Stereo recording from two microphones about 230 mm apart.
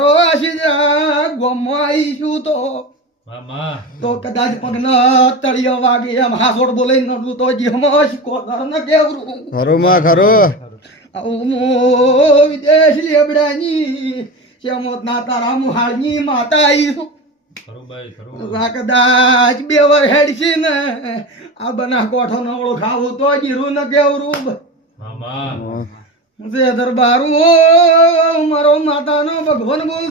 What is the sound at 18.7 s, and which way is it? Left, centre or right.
Speech, left.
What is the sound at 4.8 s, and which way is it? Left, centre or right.
Speech, left.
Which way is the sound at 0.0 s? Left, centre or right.
Left.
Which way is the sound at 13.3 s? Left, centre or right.
Left.